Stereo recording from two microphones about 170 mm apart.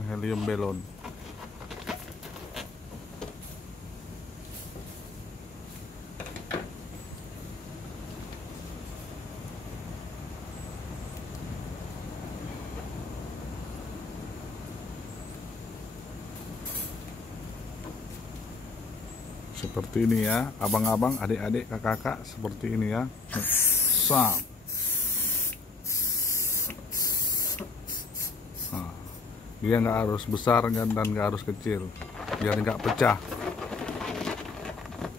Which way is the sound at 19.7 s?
5° left (ahead or behind).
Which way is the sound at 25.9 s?
20° left (ahead or behind).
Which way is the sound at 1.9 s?
Centre (ahead or behind).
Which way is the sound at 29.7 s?
15° left (ahead or behind).